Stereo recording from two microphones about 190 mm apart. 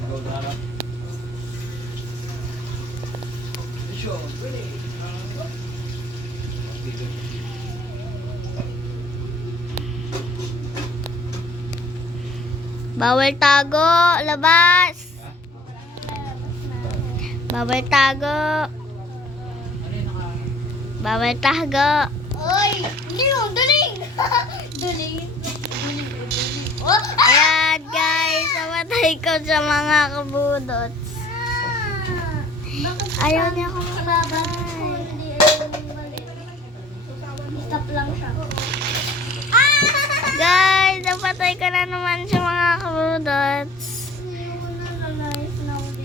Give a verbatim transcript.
Bawal tago, labas. Bawal tago. Bawal tago. Oy, Lino, daling. Daling. Ayan guys, namatay ko sa mga kabudot. Ayaw niya akong mababay. Stop lang siya. Guys, napatay ko na naman sa mga kabudots.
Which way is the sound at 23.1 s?
20° left (ahead or behind).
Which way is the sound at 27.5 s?
Centre (ahead or behind).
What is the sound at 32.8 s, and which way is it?
Child singing, 5° left (ahead or behind).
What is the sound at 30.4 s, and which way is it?
Speech, 10° left (ahead or behind).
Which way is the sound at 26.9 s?
20° left (ahead or behind).